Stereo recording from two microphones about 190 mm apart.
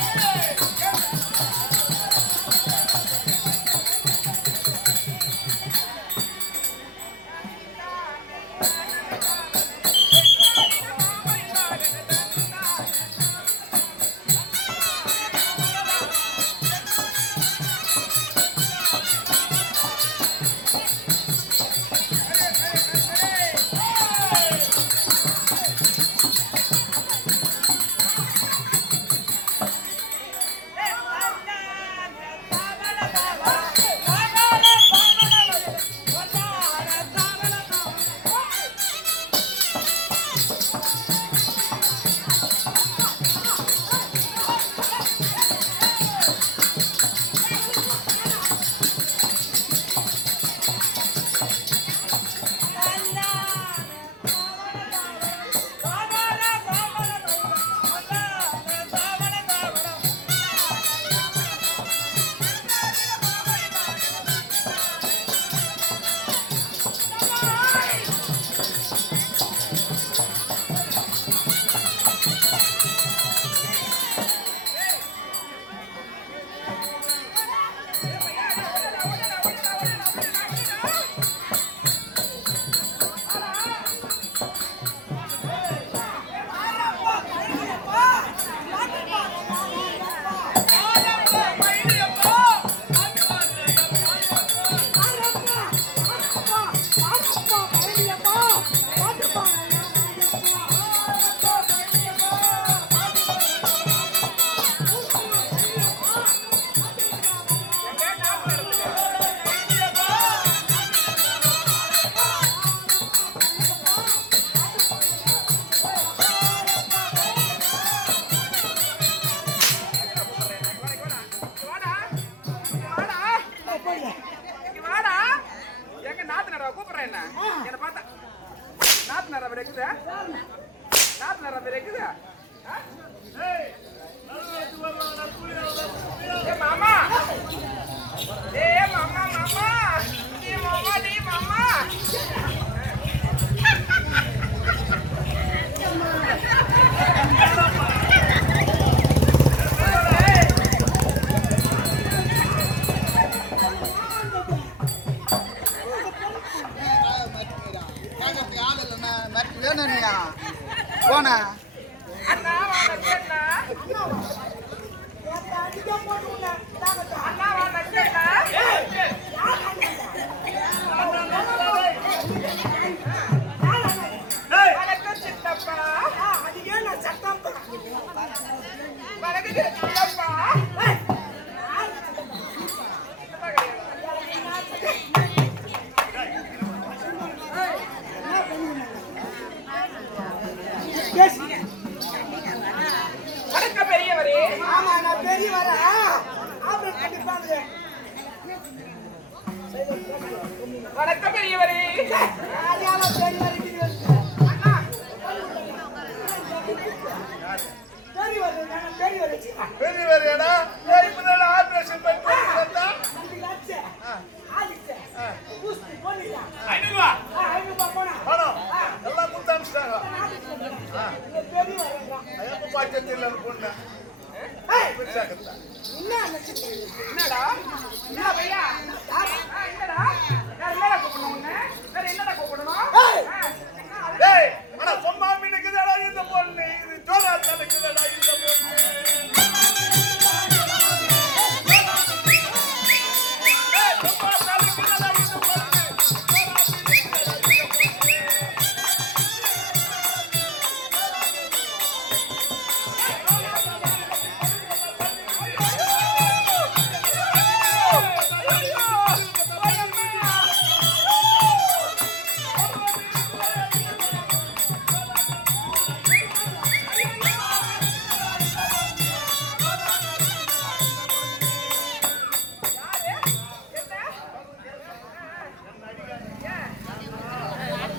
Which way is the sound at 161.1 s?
15° right (ahead or behind).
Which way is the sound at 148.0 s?
50° left (ahead or behind).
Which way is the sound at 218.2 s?
15° left (ahead or behind).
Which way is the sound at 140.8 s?
Centre (ahead or behind).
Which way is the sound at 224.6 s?
20° left (ahead or behind).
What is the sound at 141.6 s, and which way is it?
Children playing, centre (ahead or behind).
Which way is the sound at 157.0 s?
30° left (ahead or behind).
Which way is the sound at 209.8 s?
15° left (ahead or behind).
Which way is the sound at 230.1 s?
50° left (ahead or behind).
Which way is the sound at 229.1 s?
20° left (ahead or behind).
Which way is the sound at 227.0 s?
5° left (ahead or behind).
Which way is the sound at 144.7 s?
15° left (ahead or behind).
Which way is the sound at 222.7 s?
15° left (ahead or behind).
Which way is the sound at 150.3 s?
55° right (ahead or behind).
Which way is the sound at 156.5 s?
60° left (ahead or behind).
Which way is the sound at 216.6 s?
10° left (ahead or behind).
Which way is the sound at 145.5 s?
60° left (ahead or behind).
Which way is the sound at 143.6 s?
Centre (ahead or behind).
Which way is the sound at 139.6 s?
5° left (ahead or behind).